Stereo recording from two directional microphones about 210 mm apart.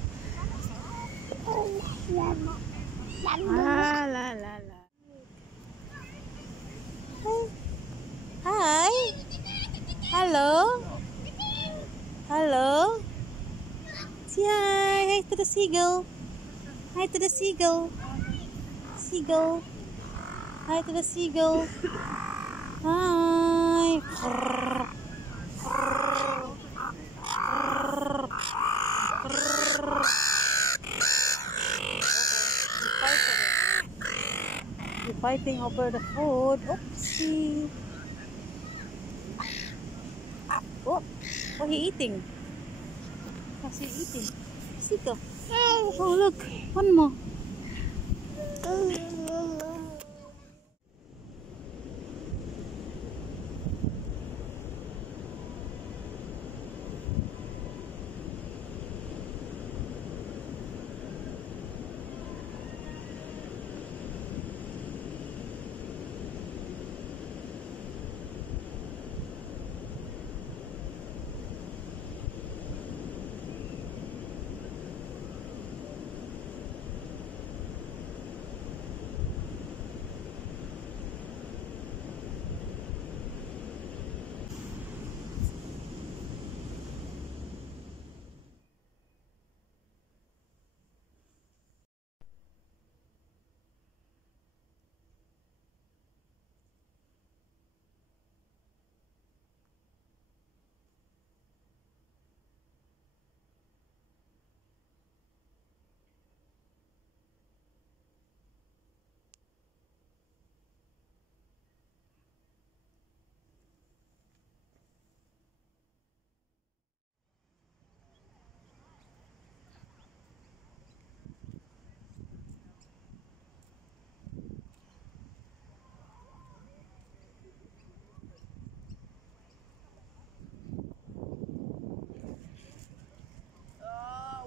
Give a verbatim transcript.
Ah, la, la, la. Hi. Hello. Hello. Say hi. Hi to the seagull. Hi to the seagull. Seagull. Hi to the seagull. Hi. You're fighting over the food. Oopsie. Oh, what are you eating? What's he eating? Seagull. Oh, look. One more.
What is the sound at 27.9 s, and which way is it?
Grunt, 10° right (ahead or behind).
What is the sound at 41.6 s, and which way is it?
A woman's voice, centre (ahead or behind).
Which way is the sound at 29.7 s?
15° left (ahead or behind).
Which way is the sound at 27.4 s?
15° left (ahead or behind).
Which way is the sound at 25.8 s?
15° left (ahead or behind).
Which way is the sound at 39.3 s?
30° left (ahead or behind).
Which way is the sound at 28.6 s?
15° left (ahead or behind).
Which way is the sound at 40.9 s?
5° left (ahead or behind).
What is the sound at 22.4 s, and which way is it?
Child singing, 5° right (ahead or behind).